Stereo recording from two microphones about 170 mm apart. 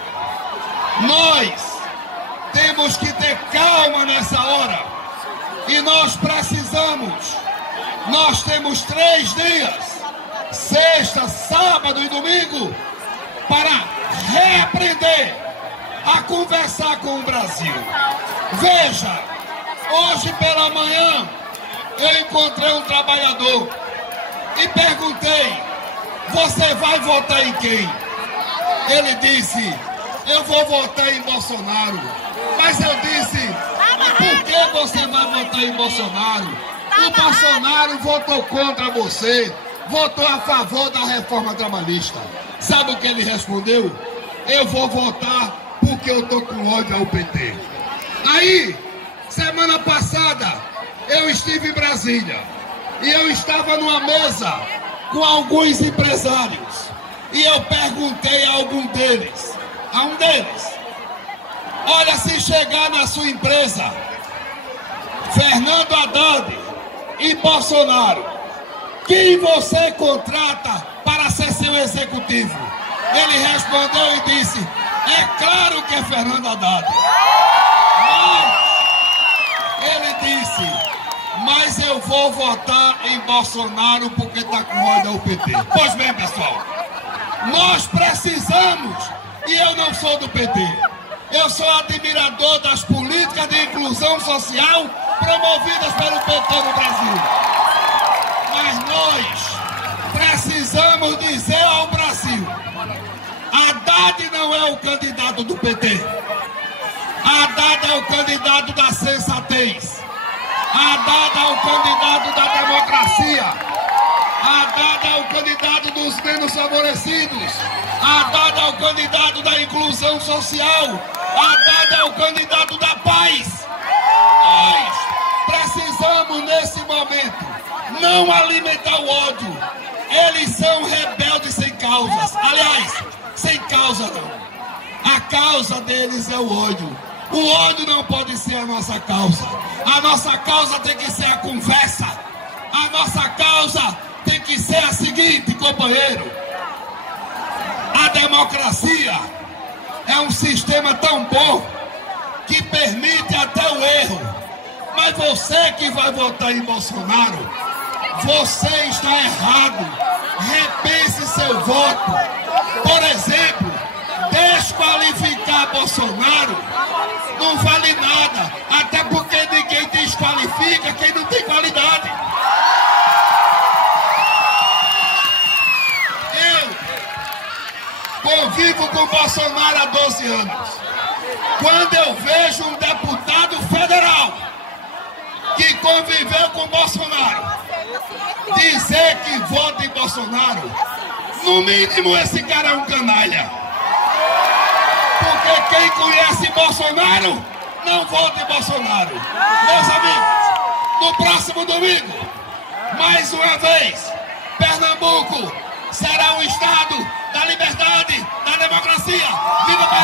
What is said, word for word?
Nós temos que ter calma nessa hora. E nós precisamos. Nós temos três dias, sexta, sábado e domingo, para reaprender a conversar com o Brasil. Veja, hoje pela manhã eu encontrei um trabalhador e perguntei: você vai votar em quem? Ele disse: eu vou votar em Bolsonaro. Mas eu disse: por que você vai votar em Bolsonaro? O Bolsonaro votou contra você, votou a favor da reforma trabalhista. Sabe o que ele respondeu? Eu vou votar porque eu tô com ódio ao P T. Aí, semana passada, eu estive em Brasília e eu estava numa mesa com alguns empresários e eu perguntei a algum deles, a um deles, olha, se chegar na sua empresa Fernando Haddad e Bolsonaro, quem você contrata para ser seu executivo? Ele respondeu e disse: é claro que é Fernando Haddad. Mas ele disse: mas eu vou votar em Bolsonaro porque está com ódio ao P T. Pois bem, pessoal, nós precisamos, e eu não sou do P T, eu sou admirador das políticas de inclusão social promovidas pelo P T no Brasil. Mas nós precisamos dizer ao Brasil: Haddad não é o candidato do P T. Haddad é o candidato da sensatez. Haddad é o candidato da democracia. Haddad é o candidato dos menos favorecidos. Haddad é o candidato da inclusão social. Haddad é o candidato da paz. Nós precisamos, nesse momento, não alimentar o ódio. Eles são rebeldes sem causas. Aliás, sem causa não. A causa deles é o ódio. O ódio não pode ser a nossa causa. A nossa causa tem que ser a conversa. A nossa causa tem que ser a seguinte, companheiro: a democracia é um sistema tão bom que permite até o erro. Mas você que vai votar em Bolsonaro, você está errado. Repense seu voto. Por exemplo, desqualificar Bolsonaro não vale nada, até porque ninguém desqualifica quem não tem qualidade. Eu convivo com Bolsonaro há doze anos. Quando eu vejo um deputado federal que conviveu com Bolsonaro dizer que vota em Bolsonaro, no mínimo esse cara é um canalha. Porque quem conhece Bolsonaro não vota em Bolsonaro. Meus amigos, no próximo domingo, mais uma vez, Pernambuco será um estado da liberdade, da democracia. Viva Pernambuco!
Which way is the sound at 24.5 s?
40° right (ahead or behind).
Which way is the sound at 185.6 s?
45° right (ahead or behind).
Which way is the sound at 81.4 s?
40° right (ahead or behind).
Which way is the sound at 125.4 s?
40° right (ahead or behind).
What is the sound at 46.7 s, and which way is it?
A man's voice, 55° left (ahead or behind).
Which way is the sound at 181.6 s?
50° right (ahead or behind).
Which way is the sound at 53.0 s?
60° left (ahead or behind).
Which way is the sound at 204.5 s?
45° right (ahead or behind).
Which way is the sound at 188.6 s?
45° right (ahead or behind).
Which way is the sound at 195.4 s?
45° right (ahead or behind).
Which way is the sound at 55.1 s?
35° right (ahead or behind).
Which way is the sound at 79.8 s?
35° right (ahead or behind).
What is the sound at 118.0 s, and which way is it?
Music, 30° right (ahead or behind).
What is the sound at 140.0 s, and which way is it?
Speech, 40° right (ahead or behind).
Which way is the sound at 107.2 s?
40° right (ahead or behind).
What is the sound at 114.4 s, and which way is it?
Speech, 45° left (ahead or behind).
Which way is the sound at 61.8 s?
40° right (ahead or behind).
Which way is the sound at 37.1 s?
45° left (ahead or behind).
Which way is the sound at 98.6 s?
45° right (ahead or behind).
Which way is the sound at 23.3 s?
40° right (ahead or behind).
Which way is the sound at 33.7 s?
45° left (ahead or behind).